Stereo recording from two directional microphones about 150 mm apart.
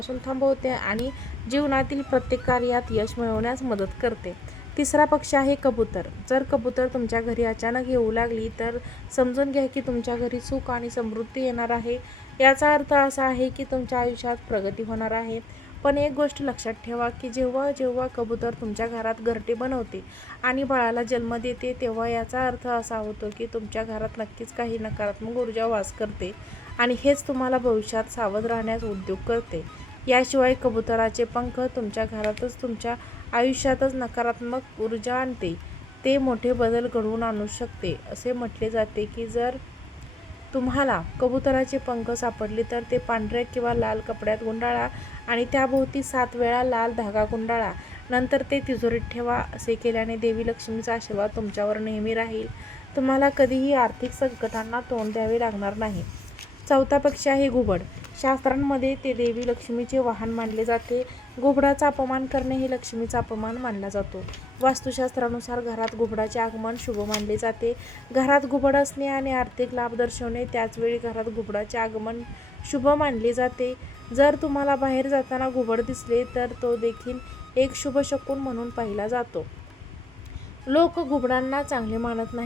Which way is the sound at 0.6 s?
25° left (ahead or behind).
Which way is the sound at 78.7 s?
20° left (ahead or behind).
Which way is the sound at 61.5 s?
20° left (ahead or behind).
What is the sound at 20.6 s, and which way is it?
A woman's voice, 15° left (ahead or behind).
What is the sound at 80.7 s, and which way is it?
A woman's voice, 15° left (ahead or behind).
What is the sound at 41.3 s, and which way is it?
Speech, 15° left (ahead or behind).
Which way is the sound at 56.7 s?
15° left (ahead or behind).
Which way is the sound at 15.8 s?
15° left (ahead or behind).